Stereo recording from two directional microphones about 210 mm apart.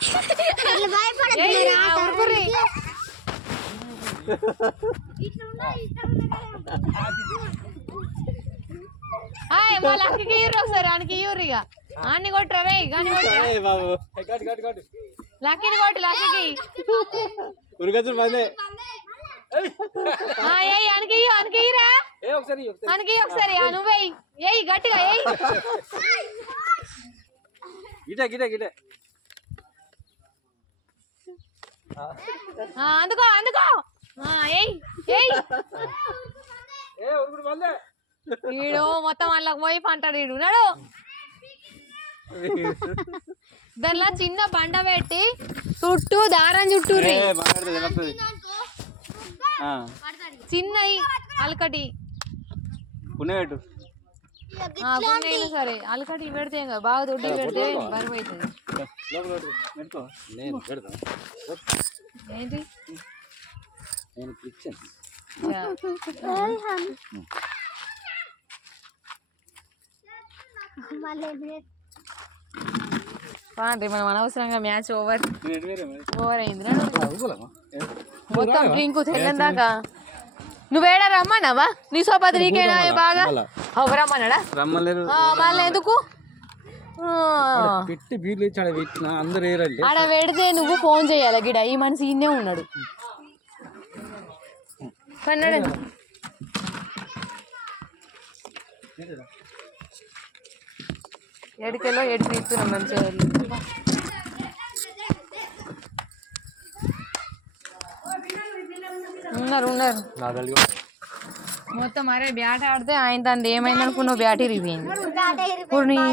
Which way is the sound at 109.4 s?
30° left (ahead or behind).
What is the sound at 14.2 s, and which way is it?
Speech, 40° left (ahead or behind).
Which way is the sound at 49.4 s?
10° left (ahead or behind).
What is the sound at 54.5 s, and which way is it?
A child's voice, 15° right (ahead or behind).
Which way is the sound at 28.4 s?
45° left (ahead or behind).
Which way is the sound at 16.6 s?
20° left (ahead or behind).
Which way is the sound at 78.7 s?
20° right (ahead or behind).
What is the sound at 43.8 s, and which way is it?
A woman's voice, 25° right (ahead or behind).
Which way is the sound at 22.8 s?
25° right (ahead or behind).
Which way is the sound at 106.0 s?
25° left (ahead or behind).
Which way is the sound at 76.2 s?
25° right (ahead or behind).